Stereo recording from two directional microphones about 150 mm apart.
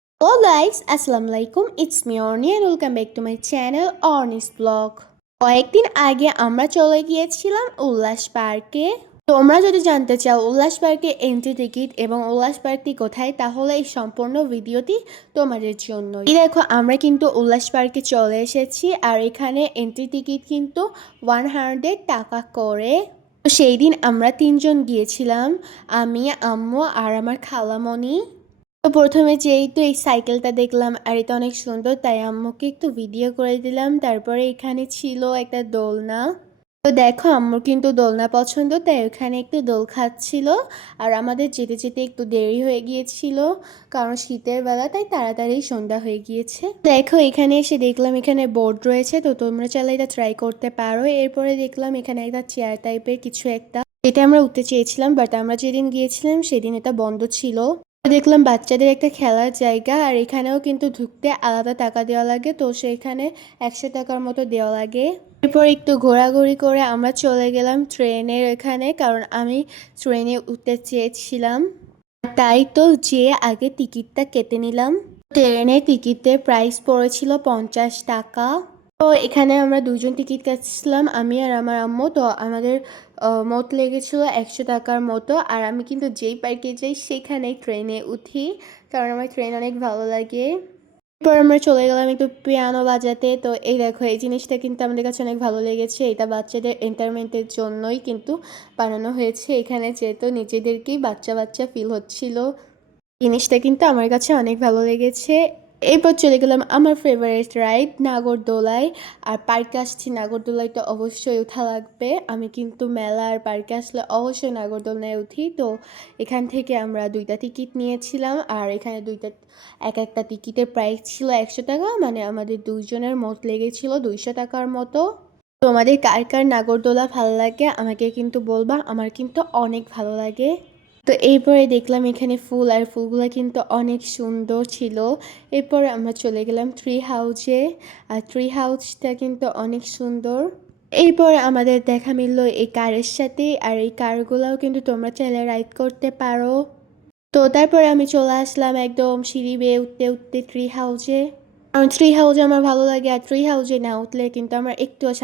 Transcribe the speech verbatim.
Hello guys, Assalamualaikum. It's me Orni and welcome back to my channel Orni's Vlog. কয়েকদিন আগে আমরা চলে গিয়েছিলাম উল্লাস পার্কে। তোমরা যদি জানতে চাও উল্লাস পার্কে এন্ট্রি টিকিট এবং উল্লাস পার্কটি কোথায়, তাহলে এই সম্পূর্ণ ভিডিওটি তোমাদের জন্য। এই দেখো আমরা কিন্তু উল্লাস পার্কে চলে এসেছি, আর এখানে এন্ট্রি টিকিট কিন্তু ওয়ান হান্ড্রেড টাকা করে। তো সেই দিন আমরা তিনজন গিয়েছিলাম, আমি, আম্মু আর আমার খালামণি। তো প্রথমে যেহেতু এই সাইকেলটা দেখলাম আর এটা অনেক সুন্দর, তাই আম্মুকে একটু ভিডিও করে দিলাম। তারপরে এখানে ছিল একটা দোলনা। তো দেখো আম্মুর কিন্তু দোলনা পছন্দ, তাই ওখানে একটু দোল খাচ্ছিল। আর আমাদের যেতে যেতে একটু দেরি হয়ে গিয়েছিল, কারণ শীতের বেলা, তাই তাড়াতাড়ি সন্ধ্যা হয়ে গিয়েছে। দেখো এখানে এসে দেখলাম এখানে বোর্ড রয়েছে, তো তোমরা চাইলে এটা ট্রাই করতে পারো। এরপরে দেখলাম এখানে একটা চেয়ার টাইপের কিছু একটা, এটা আমরা উঠতে চেয়েছিলাম, বাট আমরা যেদিন গিয়েছিলাম সেদিন এটা বন্ধ ছিল। দেখলাম বাচ্চাদের একটা খেলার জায়গা, আর এখানেও কিন্তু ঢুকতে আলাদা টাকা দেওয়া লাগে, তো সেখানে একশো টাকার মতো দেওয়া লাগে। এরপর একটু ঘোরাঘুরি করে আমরা চলে গেলাম ট্রেনের এখানে, কারণ আমি ট্রেনে উঠতে চেয়েছিলাম, তাই তো যে আগে টিকিটটা কেটে নিলাম। ট্রেনের টিকিটের প্রাইস পড়েছিল পঞ্চাশ টাকা। তো এখানে আমরা দুজন টিকিট কাটছিলাম, আমি আর আমার আম্মু। তো আমাদের মোট লেগেছিলো একশো টাকার মতো। আর আমি কিন্তু যেই পার্কে যাই সেখানে ট্রেনে উঠি, কারণ আমার ট্রেন অনেক ভালো লাগে। এরপর আমরা চলে গেলাম একটু পিয়ানো বাজাতে। তো এই দেখো এই জিনিসটা কিন্তু আমাদের কাছে অনেক ভালো লেগেছে, এটা বাচ্চাদের এন্টারটেনমেন্টের জন্যই কিন্তু বানানো হয়েছে। এখানে যেহেতু নিজেদেরকেই বাচ্চা বাচ্চা ফিল হচ্ছিল, জিনিসটা কিন্তু আমার কাছে অনেক ভালো লেগেছে। এরপর চলে গেলাম আমার ফেভারিট রাইড নাগরদোলায়। আর পার্কে আসছি, নাগরদোলায় তো অবশ্যই ওঠা লাগবে। আমি কিন্তু মেলা আর পার্কে আসলে অবশ্যই নাগরদোলায় উঠি। তো এখান থেকে আমরা দুইটা টিকিট নিয়েছিলাম, আর এখানে দুইটা এক একটা টিকিটের প্রাইস ছিল একশো টাকা, মানে আমাদের দুইজনের মোট লেগেছিল দুইশো টাকার মতো। তোমাদের কার কার নাগরদোলা ভালো লাগে আমাকে কিন্তু বলবা, আমার কিন্তু অনেক ভালো লাগে। তো এরপরে দেখলাম এখানে ফুল, আর ফুলগুলো কিন্তু অনেক সুন্দর ছিল। এরপরে আমরা চলে গেলাম ট্রি হাউসে, আর ট্রি হাউসটা কিন্তু অনেক সুন্দর। এরপর আমাদের দেখা মিললো এই কারের সাথে, আর এই কারগুলোও কিন্তু তোমরা চাইলে রাইড করতে পারো। তো তারপরে আমি চলে আসলাম একদম সিঁড়ি বেয়ে উঠতে উঠতে ট্রি হাউসে। কারণ ট্রি হাউসে আমার ভালো লাগে, আর ট্রি হাউসে না উঠলে কিন্তু আমার একটু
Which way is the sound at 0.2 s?
45° right (ahead or behind).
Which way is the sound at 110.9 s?
30° right (ahead or behind).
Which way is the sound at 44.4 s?
25° right (ahead or behind).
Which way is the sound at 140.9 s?
55° right (ahead or behind).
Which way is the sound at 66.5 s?
35° right (ahead or behind).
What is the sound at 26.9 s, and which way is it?
A woman's voice, 40° right (ahead or behind).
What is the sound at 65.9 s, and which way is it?
A woman's voice, 30° right (ahead or behind).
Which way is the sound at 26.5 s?
30° right (ahead or behind).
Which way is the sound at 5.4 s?
50° right (ahead or behind).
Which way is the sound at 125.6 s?
50° right (ahead or behind).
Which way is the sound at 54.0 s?
60° right (ahead or behind).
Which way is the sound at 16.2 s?
55° right (ahead or behind).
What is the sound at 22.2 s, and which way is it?
A woman's voice, 45° right (ahead or behind).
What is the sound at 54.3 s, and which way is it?
A woman's voice, 40° right (ahead or behind).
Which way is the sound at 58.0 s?
50° right (ahead or behind).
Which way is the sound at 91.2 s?
50° right (ahead or behind).